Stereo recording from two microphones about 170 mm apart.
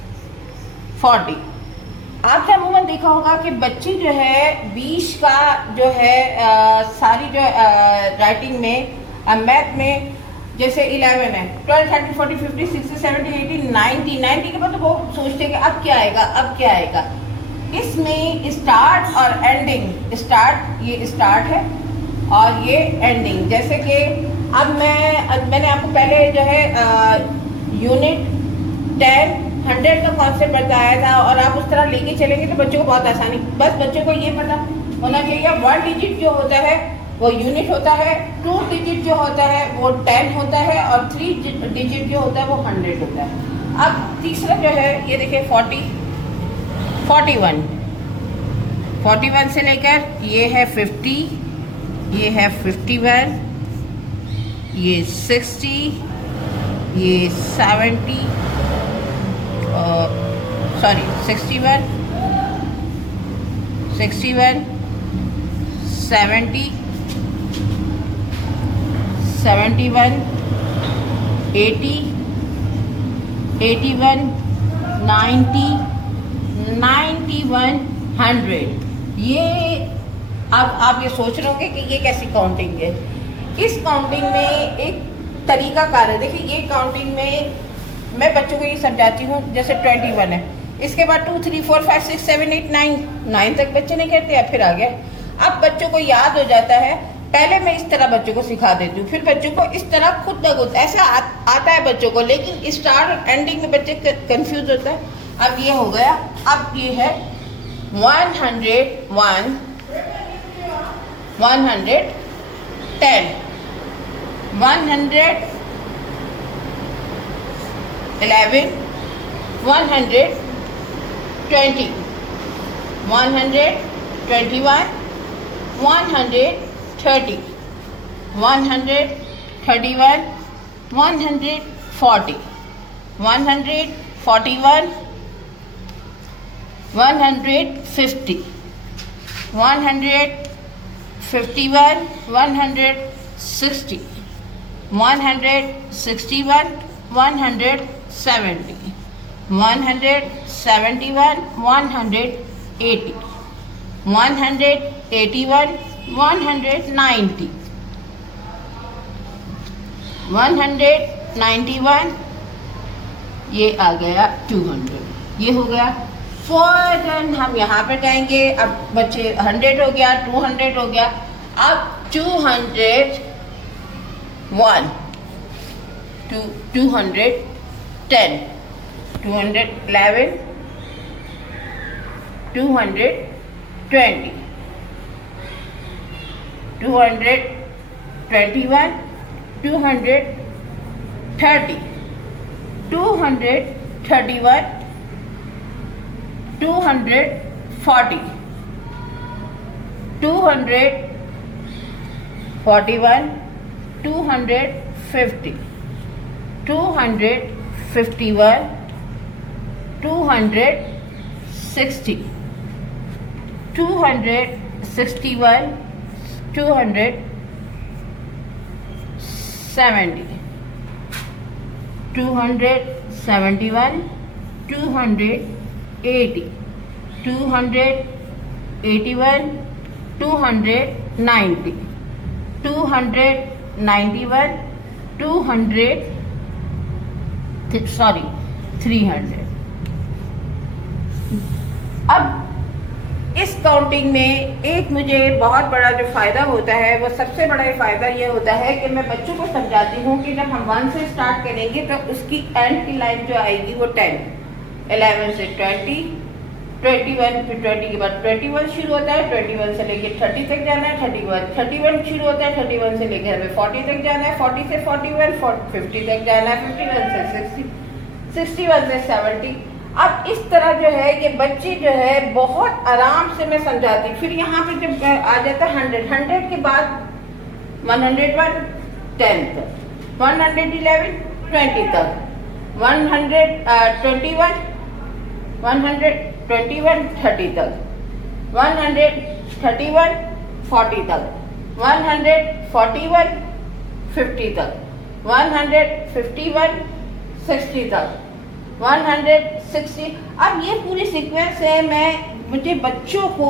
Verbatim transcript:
Forty. आपने अमूमन देखा होगा कि बच्चे जो है बीस का जो है आ, सारी जो राइटिंग में मैथ में जैसे इलेवन है, twelve, thirty, forty, fifty, sixty, seventy, eighty, ninety, ninety के बाद तो वो सोचते हैं कि अब क्या आएगा अब क्या आएगा। इसमें स्टार्ट और एंडिंग, स्टार्ट ये स्टार्ट है और ये एंडिंग। जैसे कि अब मैं अब मैंने आपको पहले जो है यूनिट टेन हंड्रेड का कॉन्सेप्ट बताया था और आप उस तरह लेके चलेंगे तो बच्चों को बहुत आसानी, बस बच्चों को ये पता होना चाहिए वन डिजिट जो होता है वो यूनिट होता है, टू डिजिट जो होता है वो टेन होता है और थ्री डिजिट जो होता है वो हंड्रेड होता है। अब तीसरा जो है ये देखिए forty, forty one, forty one से लेकर ये है फिफ्टी, ये है फिफ्टी वन, ये सिक्सटी, ये seventy, sorry sixty one, sixty one, seventy, seventy one, eighty, eighty one, ninety, ninety one, hundred. ये अब आप ये सोच रहे होंगे कि ये कैसी काउंटिंग है। इस काउंटिंग में एक तरीका कार है। देखिए ये काउंटिंग में मैं बच्चों को ये समझाती हूँ, जैसे ट्वेंटी वन है, इसके बाद to three four five six seven eight nine, nine तक बच्चे नहीं कहते हैं, फिर आ गया। अब बच्चों को याद हो जाता है, पहले मैं इस तरह बच्चों को सिखा देती हूँ, फिर बच्चों को इस तरह खुद ब खुद ऐसा आ, आता है बच्चों को, लेकिन स्टार्ट एंडिंग में बच्चे कंफ्यूज होता है। अब ये हो गया, अब ये है one hundred one, one hundred ten, one hundred eleven, one hundred twenty, one hundred twenty one, one hundred thirty, one hundred thirty one, one hundred forty, one hundred forty one, one hundred fifty, one hundred fifty one, one hundred sixty, one hundred sixty one, one hundred seventy, one hundred seventy one, one hundred eighty. one hundred eighty-one, one hundred ninety, one hundred ninety-one, ये आ गया two hundred, ये हो गया। फौरन हम यहाँ पर कहेंगे, अब बच्चे hundred हो गया, two hundred हो गया, अब two hundred one, two, two hundred ten, two hundred eleven, two hundred twenty, two hundred twenty-one, two hundred thirty, two hundred thirty-one, two hundred forty, two hundred forty-one, two hundred fifty, two hundred fifty-one, two hundred sixty, two hundred sixty-one, two hundred seventy, two hundred seventy-one, two hundred eighty, two hundred eighty-one, two hundred ninety, two hundred ninety-one, two hundred th- sorry three hundred। अब इस counting में एक मुझे बहुत बड़ा जो फ़ायदा होता है, वो सबसे बड़ा फ़ायदा ये होता है कि मैं बच्चों को समझाती हूँ कि जब हम वन से स्टार्ट करेंगे तो उसकी एंड की लाइन जो आएगी वो टेन, इलेवन से ट्वेंटी, ट्वेंटी वन, फिर ट्वेंटी के बाद ट्वेंटी वन शुरू होता है, ट्वेंटी वन से लेकर थर्टी तक जाना है, थर्टी वन थर्टी वन शुरू होता है, थर्टी वन से लेकर हमें फोर्टी तक जाना है, फोर्टी से फोर्टी वन, फिफ्टी तक जाना है, फिफ्टी वन से सिक्सटी, सिक्सटी वन से सेवेंटी। अब इस तरह जो है ये बच्चे जो है बहुत आराम से मैं समझाती। फिर यहाँ पे जब आ जाता है हंड्रेड, हंड्रेड के बाद वन हंड्रेड वन टेन तक, वन हंड्रेड इलेवन ट्वेंटी तक, one hundred twenty one, one hundred twenty one thirty तक, one hundred thirty one forty तक, one hundred forty one fifty तक, one hundred fifty one sixty तक, one hundred sixty. अब ये पूरी sequence है, मैं मुझे बच्चों को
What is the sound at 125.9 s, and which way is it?
A woman's voice, 35° left (ahead or behind).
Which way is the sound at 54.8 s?
65° left (ahead or behind).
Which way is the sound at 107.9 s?
40° left (ahead or behind).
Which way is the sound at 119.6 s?
35° left (ahead or behind).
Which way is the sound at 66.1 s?
60° left (ahead or behind).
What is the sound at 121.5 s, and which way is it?
A woman's voice, 45° left (ahead or behind).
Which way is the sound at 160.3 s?
55° left (ahead or behind).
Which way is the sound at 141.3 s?
50° left (ahead or behind).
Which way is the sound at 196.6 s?
90° left.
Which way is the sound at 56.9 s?
60° left (ahead or behind).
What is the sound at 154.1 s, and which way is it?
A man's voice, 55° left (ahead or behind).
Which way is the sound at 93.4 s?
55° left (ahead or behind).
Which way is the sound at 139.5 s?
55° left (ahead or behind).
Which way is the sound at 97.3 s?
55° left (ahead or behind).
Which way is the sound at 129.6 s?
55° left (ahead or behind).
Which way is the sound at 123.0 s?
35° left (ahead or behind).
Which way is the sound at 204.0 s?
70° left (ahead or behind).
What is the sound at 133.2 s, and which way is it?
A woman's voice, 50° left (ahead or behind).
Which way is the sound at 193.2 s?
65° left (ahead or behind).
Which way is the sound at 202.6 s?
55° left (ahead or behind).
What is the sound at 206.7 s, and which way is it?
A woman's voice, 65° left (ahead or behind).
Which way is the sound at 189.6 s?
75° left (ahead or behind).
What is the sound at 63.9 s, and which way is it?
Speech, 60° left (ahead or behind).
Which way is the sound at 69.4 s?
45° left (ahead or behind).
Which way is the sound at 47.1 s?
65° left (ahead or behind).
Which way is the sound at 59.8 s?
60° left (ahead or behind).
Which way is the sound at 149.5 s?
55° left (ahead or behind).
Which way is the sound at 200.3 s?
75° left (ahead or behind).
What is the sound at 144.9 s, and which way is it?
A woman's voice, 50° left (ahead or behind).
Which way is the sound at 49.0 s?
70° left (ahead or behind).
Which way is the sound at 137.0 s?
50° left (ahead or behind).